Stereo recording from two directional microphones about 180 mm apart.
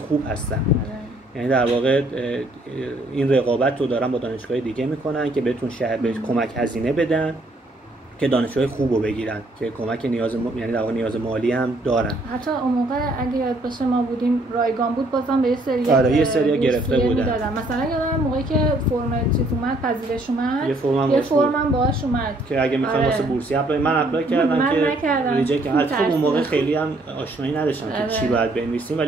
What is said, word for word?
خوب هستن. یعنی در واقع این رقابت رو دارن با دانشگاه دیگه میکنن که بهتون شهر به کمک هزینه بدن که دانشجوی خوب رو بگیرن که کمک نیاز م... یعنی در واقع نیاز مالی هم دارن. حتی اون موقع اگه یاد باشه ما بودیم رایگان بود بازم به یه سری آره یه سری گرفته بودن. مثلا یادم موقعی که فرم چیز اومد پذیرش اومد یه فرم یه فرم باهاش اومد که اگه میخوام واسه بورسی اپلای من اپلای کردم که ریجکت کرد. خب اون موقع خیلی هم آشنایی نداشتم که چی باید بنویسیم ولی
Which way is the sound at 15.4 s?
55° right (ahead or behind).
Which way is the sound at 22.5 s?
5° left (ahead or behind).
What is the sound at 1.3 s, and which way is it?
Speech, 5° left (ahead or behind).